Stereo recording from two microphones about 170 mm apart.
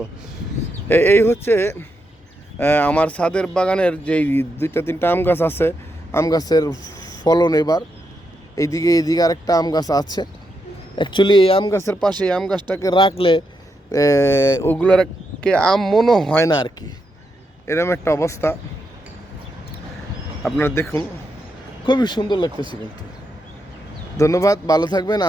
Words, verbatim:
এই হচ্ছে আমার ছাদের বাগানের যেই দুইটা তিনটা আম গাছ আছে, আম গাছের ফলন এবার এইদিকে এইদিকে আরেকটা আম গাছ আছে। অ্যাকচুয়ালি এই আম গাছের পাশে এই আম গাছটাকে রাখলে ওগুলোকে আম মনে হয় না আর কি, এরকম একটা অবস্থা। আপনারা দেখুন, খুবই সুন্দর লাগতেছে কিন্তু। ধন্যবাদ, ভালো থাকবেন।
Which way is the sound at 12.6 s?
15° left (ahead or behind).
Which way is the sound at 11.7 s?
15° left (ahead or behind).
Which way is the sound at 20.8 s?
15° left (ahead or behind).